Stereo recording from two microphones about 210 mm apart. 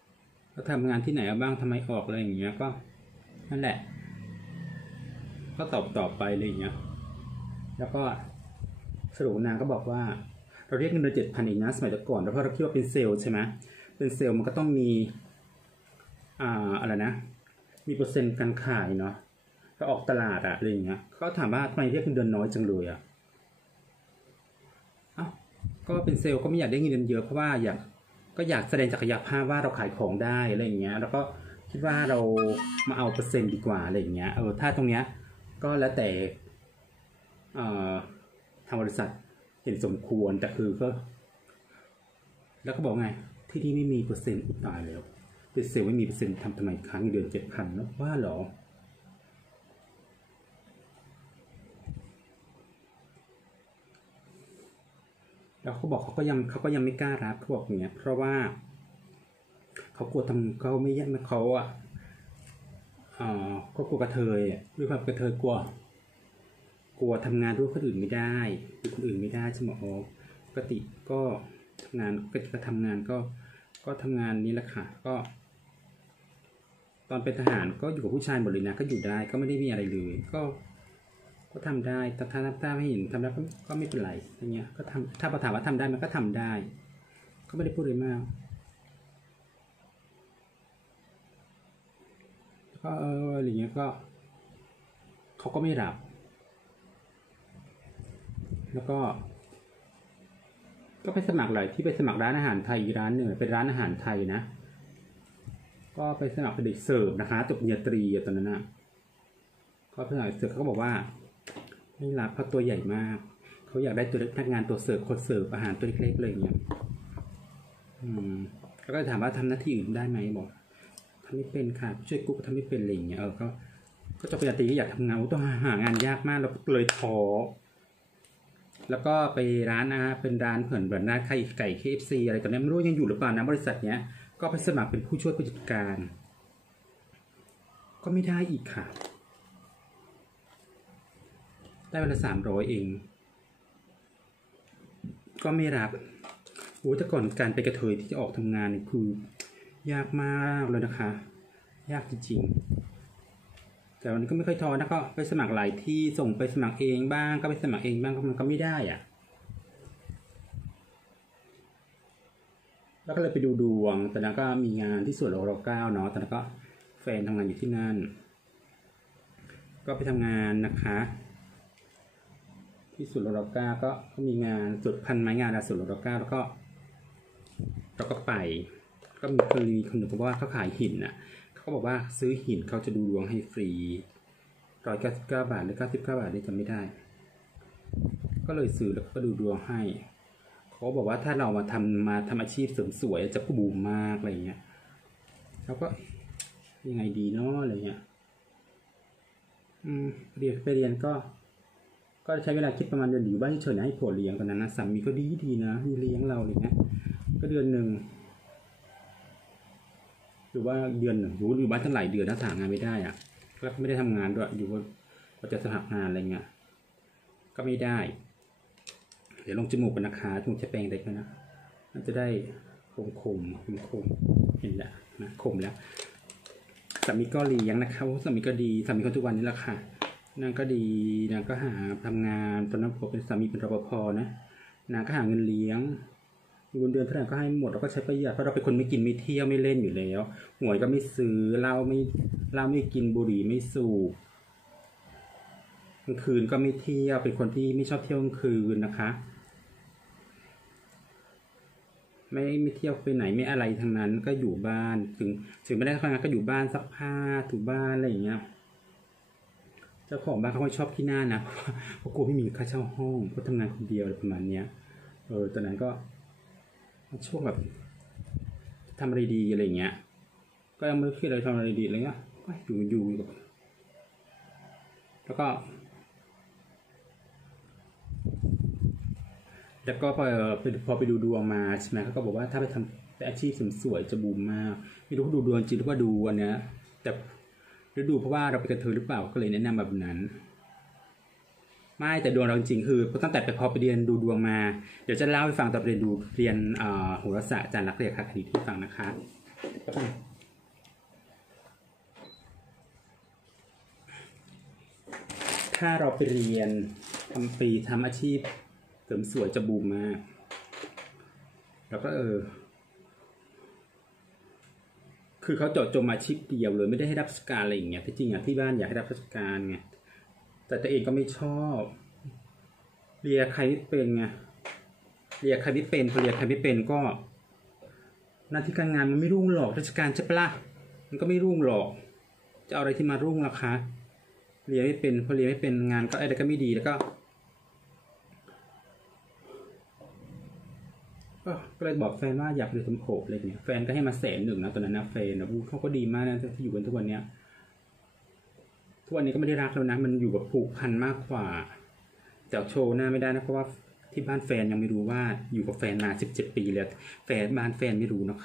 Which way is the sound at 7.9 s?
15° right (ahead or behind).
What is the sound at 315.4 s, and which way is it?
Speech, 10° right (ahead or behind).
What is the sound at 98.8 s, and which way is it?
Speech, 15° right (ahead or behind).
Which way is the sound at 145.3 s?
10° right (ahead or behind).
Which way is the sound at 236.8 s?
15° right (ahead or behind).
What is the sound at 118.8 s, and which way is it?
Speech, 10° right (ahead or behind).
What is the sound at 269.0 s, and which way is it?
Speech, 5° right (ahead or behind).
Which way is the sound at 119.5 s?
10° right (ahead or behind).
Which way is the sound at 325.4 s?
5° right (ahead or behind).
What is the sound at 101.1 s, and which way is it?
Speech, 15° right (ahead or behind).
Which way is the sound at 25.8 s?
5° right (ahead or behind).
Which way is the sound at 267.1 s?
5° right (ahead or behind).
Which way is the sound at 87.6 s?
10° right (ahead or behind).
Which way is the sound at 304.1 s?
45° left (ahead or behind).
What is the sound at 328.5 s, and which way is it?
Speech, 10° right (ahead or behind).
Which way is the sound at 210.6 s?
15° right (ahead or behind).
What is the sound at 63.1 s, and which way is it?
Speech, 5° right (ahead or behind).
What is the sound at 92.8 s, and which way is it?
Speech, 10° right (ahead or behind).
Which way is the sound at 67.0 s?
10° right (ahead or behind).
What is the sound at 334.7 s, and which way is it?
Speech, 5° right (ahead or behind).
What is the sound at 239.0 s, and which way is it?
Speech, 5° right (ahead or behind).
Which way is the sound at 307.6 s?
20° right (ahead or behind).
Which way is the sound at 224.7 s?
10° right (ahead or behind).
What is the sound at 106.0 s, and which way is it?
Speech, 15° right (ahead or behind).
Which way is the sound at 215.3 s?
10° right (ahead or behind).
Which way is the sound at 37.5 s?
15° right (ahead or behind).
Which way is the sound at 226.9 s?
5° right (ahead or behind).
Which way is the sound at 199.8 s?
5° right (ahead or behind).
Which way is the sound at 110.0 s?
15° right (ahead or behind).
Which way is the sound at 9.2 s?
15° right (ahead or behind).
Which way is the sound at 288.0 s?
5° right (ahead or behind).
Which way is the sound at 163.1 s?
15° right (ahead or behind).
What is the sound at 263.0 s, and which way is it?
Speech, 10° right (ahead or behind).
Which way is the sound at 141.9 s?
5° right (ahead or behind).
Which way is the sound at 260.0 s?
15° right (ahead or behind).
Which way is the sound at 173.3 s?
10° right (ahead or behind).